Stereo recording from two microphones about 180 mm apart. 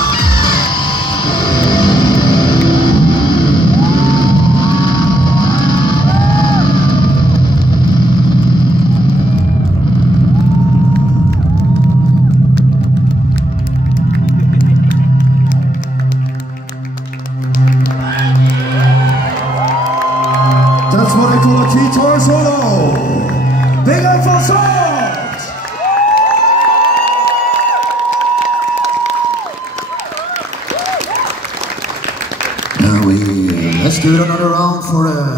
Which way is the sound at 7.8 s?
25° left (ahead or behind).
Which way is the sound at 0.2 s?
25° left (ahead or behind).